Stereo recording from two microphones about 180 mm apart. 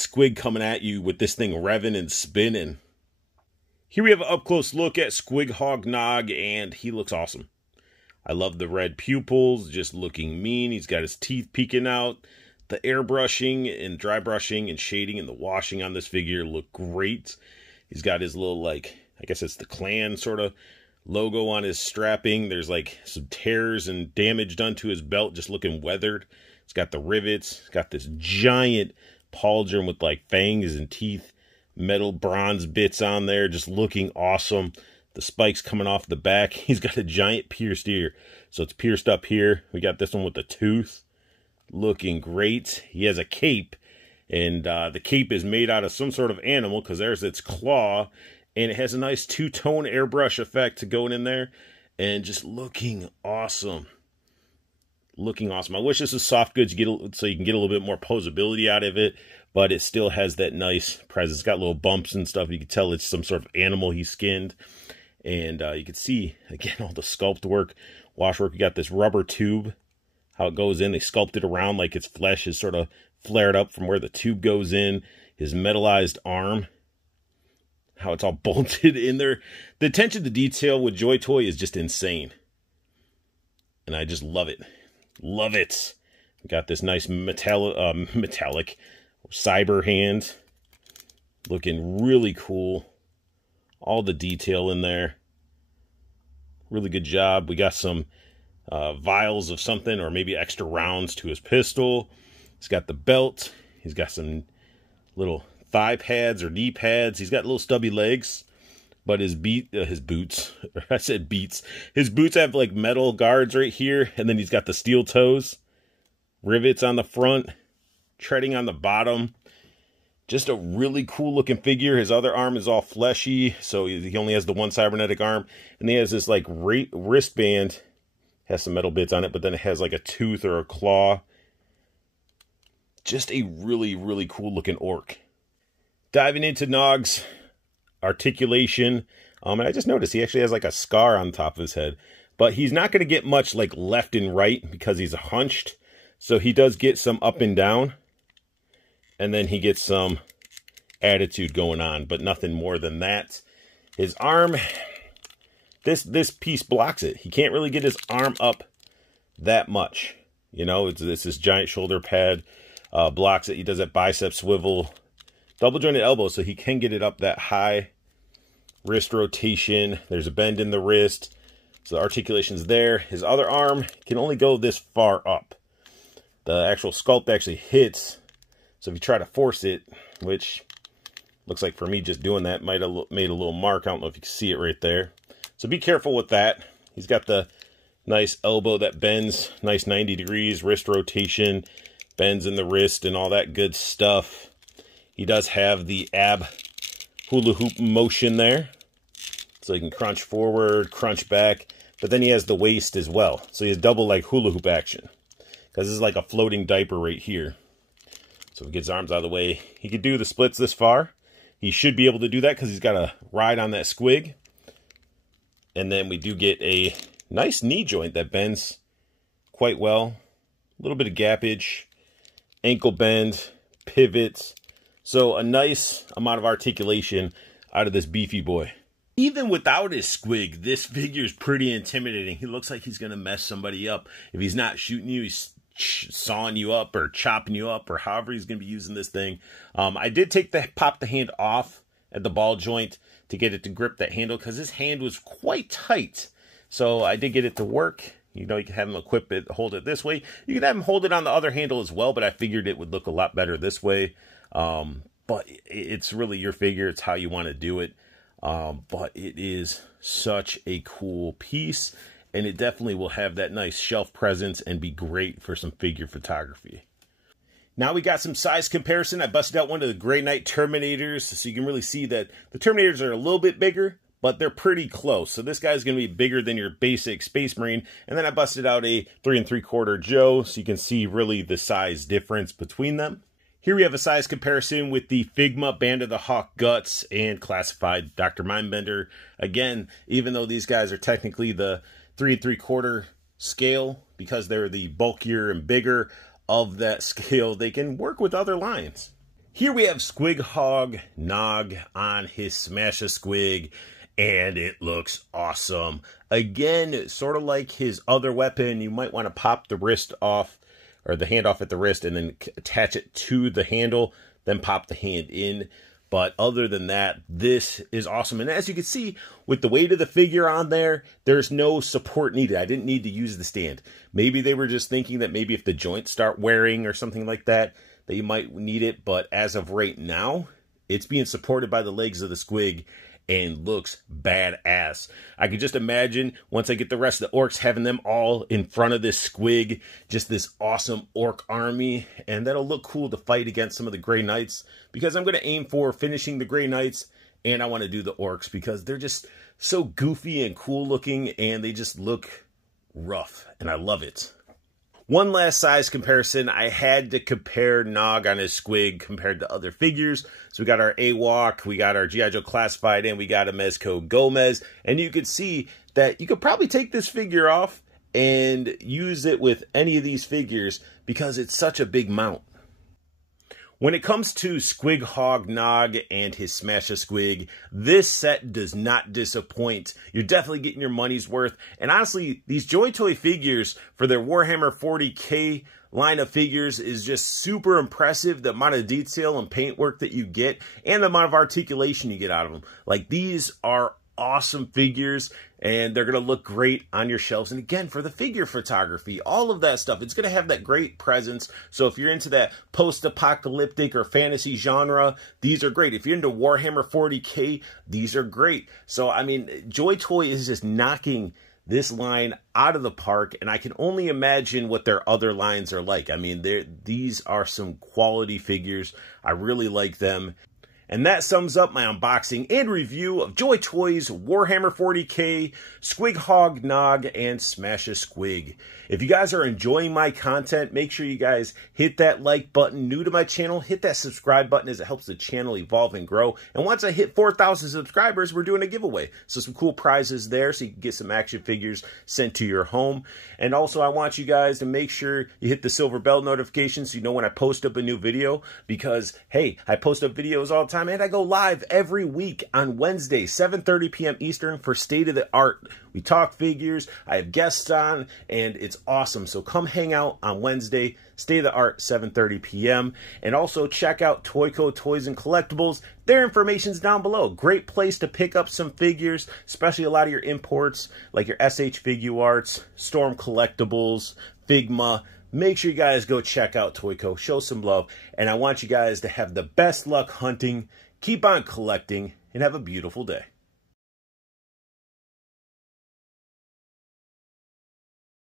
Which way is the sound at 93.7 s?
Centre (ahead or behind).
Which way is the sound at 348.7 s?
15° right (ahead or behind).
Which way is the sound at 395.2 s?
15° right (ahead or behind).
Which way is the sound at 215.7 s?
10° right (ahead or behind).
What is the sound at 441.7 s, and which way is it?
Speech, 15° right (ahead or behind).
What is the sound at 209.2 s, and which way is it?
Speech, 10° right (ahead or behind).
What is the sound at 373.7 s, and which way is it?
Speech, 10° right (ahead or behind).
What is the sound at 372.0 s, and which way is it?
Speech, 10° right (ahead or behind).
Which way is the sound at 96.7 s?
5° right (ahead or behind).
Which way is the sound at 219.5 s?
10° right (ahead or behind).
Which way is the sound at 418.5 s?
15° right (ahead or behind).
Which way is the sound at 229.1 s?
15° right (ahead or behind).